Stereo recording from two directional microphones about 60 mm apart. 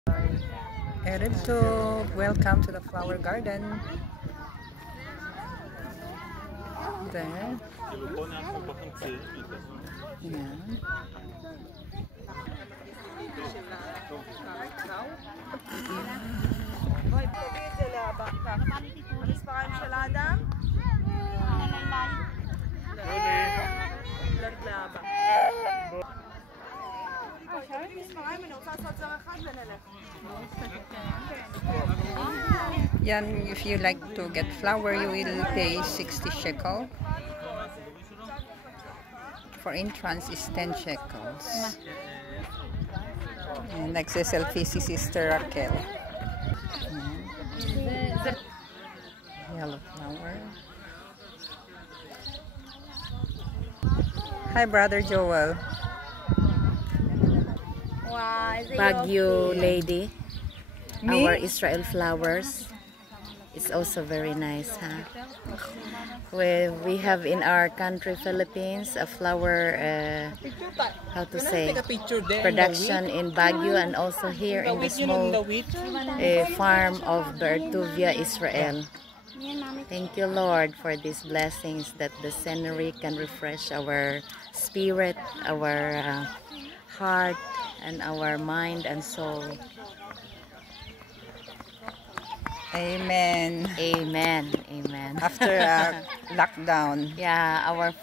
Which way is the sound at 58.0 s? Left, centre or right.
Left.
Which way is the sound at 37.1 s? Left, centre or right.
Centre.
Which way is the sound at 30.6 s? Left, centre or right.
Centre.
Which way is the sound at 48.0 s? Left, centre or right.
Centre.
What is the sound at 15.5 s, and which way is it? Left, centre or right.
Speech, centre.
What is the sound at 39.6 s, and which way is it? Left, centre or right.
Speech, centre.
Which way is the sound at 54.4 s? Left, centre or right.
Right.